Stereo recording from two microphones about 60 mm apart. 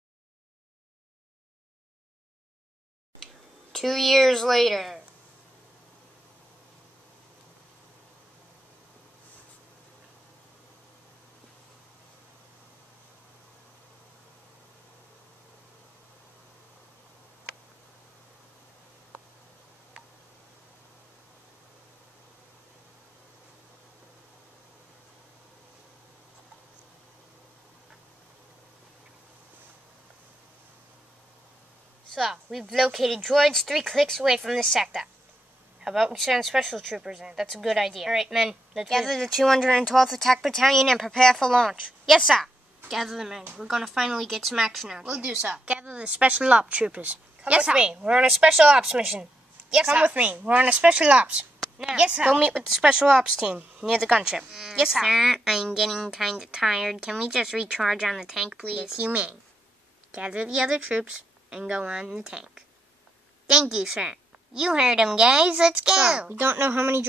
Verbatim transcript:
Two years later. So, we've located droids three clicks away from this sector. How about we send special troopers in? That's a good idea. Alright, men, let's gather the two hundred twelfth Attack Battalion and prepare for launch. Yes, sir. Gather the men. We're gonna finally get some action out. We'll do, sir. Gather the special ops troopers. Come yes, with sir. me. We're on a special ops mission. Yes, Come sir. with me. We're on a special ops. Now, yes, sir. Go meet with the special ops team near the gunship. Mm, yes, sir. Sir, I'm getting kind of tired. Can we just recharge on the tank, please? Yes, you may. Gather the other troops and go on the tank. Thank you, sir. You heard him, guys. Let's go. So, we don't know how many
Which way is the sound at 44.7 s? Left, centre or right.
Centre.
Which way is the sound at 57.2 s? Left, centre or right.
Centre.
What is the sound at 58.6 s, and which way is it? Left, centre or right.
A woman's voice, right.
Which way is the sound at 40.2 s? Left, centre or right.
Centre.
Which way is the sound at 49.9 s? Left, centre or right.
Right.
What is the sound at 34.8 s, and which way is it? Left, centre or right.
A woman's voice, centre.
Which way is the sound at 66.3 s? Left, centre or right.
Right.